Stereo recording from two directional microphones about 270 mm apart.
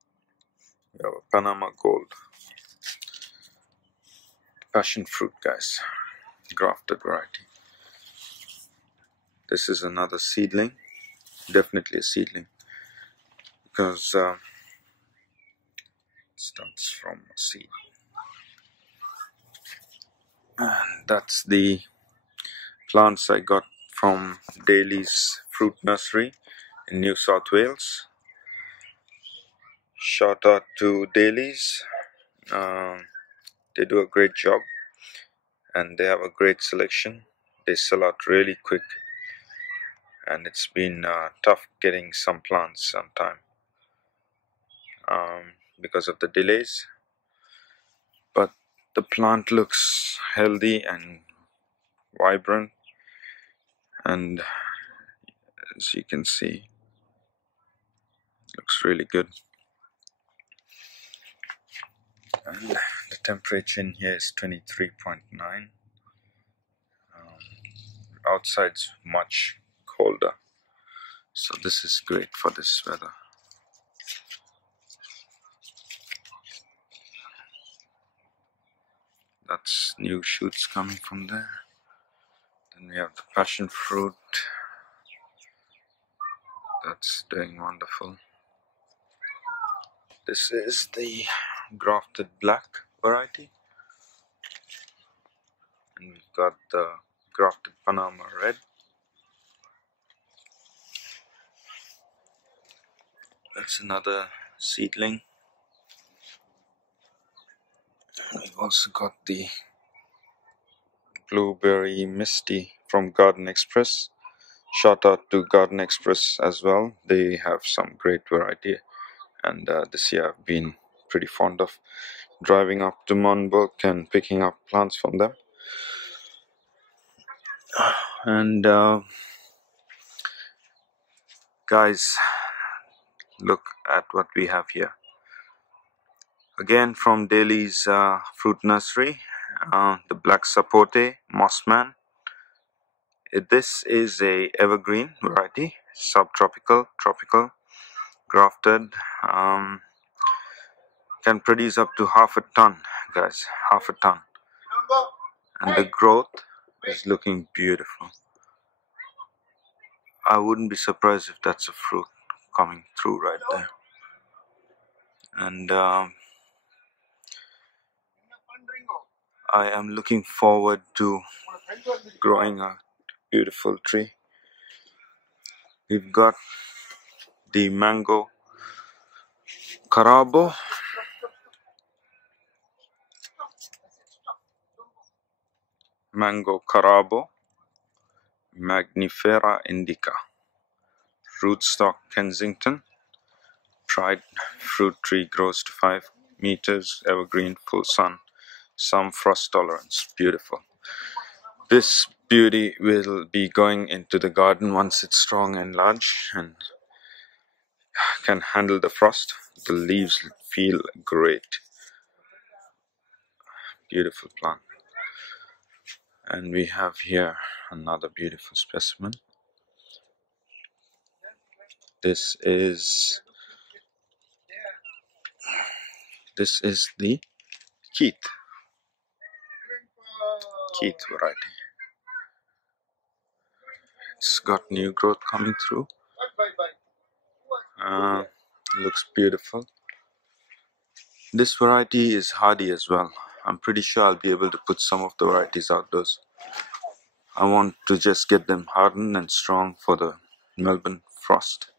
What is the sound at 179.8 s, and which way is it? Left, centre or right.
Speech, centre.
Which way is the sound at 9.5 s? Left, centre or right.
Centre.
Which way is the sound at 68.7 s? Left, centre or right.
Centre.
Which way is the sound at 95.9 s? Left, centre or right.
Centre.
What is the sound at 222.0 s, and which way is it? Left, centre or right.
Speech, centre.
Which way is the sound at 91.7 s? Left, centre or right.
Centre.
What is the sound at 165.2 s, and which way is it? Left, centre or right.
Speech, centre.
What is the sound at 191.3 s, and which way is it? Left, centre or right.
Speech, centre.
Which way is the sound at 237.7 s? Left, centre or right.
Centre.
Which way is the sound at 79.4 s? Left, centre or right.
Centre.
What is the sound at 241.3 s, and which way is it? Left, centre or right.
Speech, centre.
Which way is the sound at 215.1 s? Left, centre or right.
Centre.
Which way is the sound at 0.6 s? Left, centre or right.
Centre.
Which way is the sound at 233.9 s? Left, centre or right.
Centre.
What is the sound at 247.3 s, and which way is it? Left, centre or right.
Speech, centre.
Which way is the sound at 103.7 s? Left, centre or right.
Centre.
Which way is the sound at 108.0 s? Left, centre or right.
Centre.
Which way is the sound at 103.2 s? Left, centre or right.
Centre.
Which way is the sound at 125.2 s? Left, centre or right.
Centre.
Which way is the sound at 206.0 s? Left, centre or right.
Centre.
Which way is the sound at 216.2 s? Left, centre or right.
Centre.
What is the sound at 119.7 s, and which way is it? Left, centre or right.
Speech, centre.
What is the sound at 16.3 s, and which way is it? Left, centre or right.
Speech, centre.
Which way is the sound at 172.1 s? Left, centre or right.
Centre.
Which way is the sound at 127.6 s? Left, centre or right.
Centre.